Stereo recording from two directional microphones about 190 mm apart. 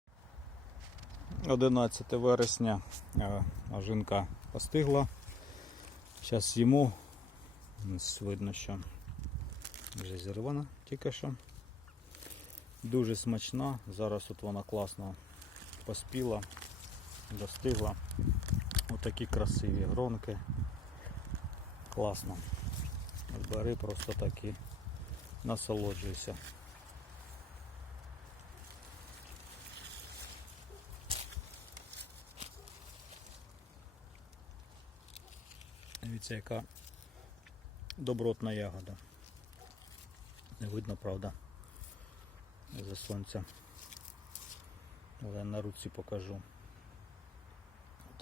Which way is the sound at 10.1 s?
Centre (ahead or behind).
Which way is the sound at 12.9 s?
10° left (ahead or behind).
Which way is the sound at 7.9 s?
15° left (ahead or behind).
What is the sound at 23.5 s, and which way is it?
Speech, 15° left (ahead or behind).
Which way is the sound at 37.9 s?
Centre (ahead or behind).